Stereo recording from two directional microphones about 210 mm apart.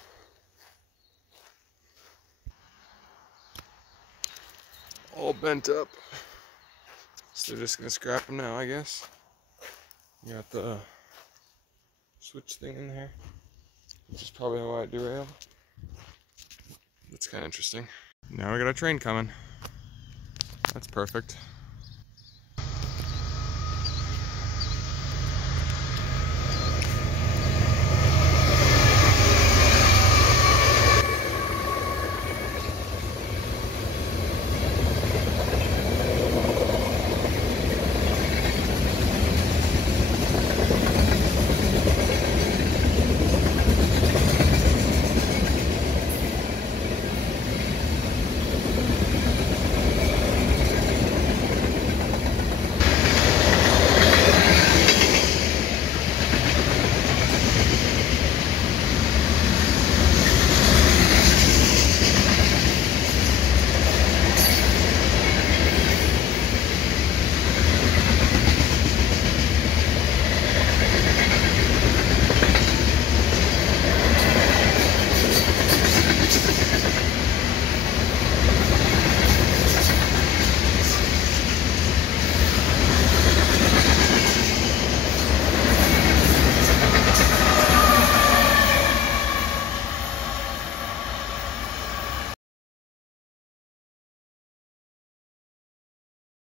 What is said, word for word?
All bent up. So they're just gonna scrap them now, I guess. You got the switch thing in there, which is probably a white derail. That's kind of interesting. Now we got a train coming. That's perfect.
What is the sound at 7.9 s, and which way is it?
Speech, 5° right (ahead or behind).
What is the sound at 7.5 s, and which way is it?
Speech, 5° left (ahead or behind).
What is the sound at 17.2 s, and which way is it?
Speech, 5° right (ahead or behind).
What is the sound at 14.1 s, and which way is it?
Speech, 20° right (ahead or behind).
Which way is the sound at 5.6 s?
15° left (ahead or behind).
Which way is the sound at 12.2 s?
15° right (ahead or behind).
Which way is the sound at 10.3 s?
25° right (ahead or behind).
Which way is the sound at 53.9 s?
30° right (ahead or behind).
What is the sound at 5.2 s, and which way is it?
Speech, 5° right (ahead or behind).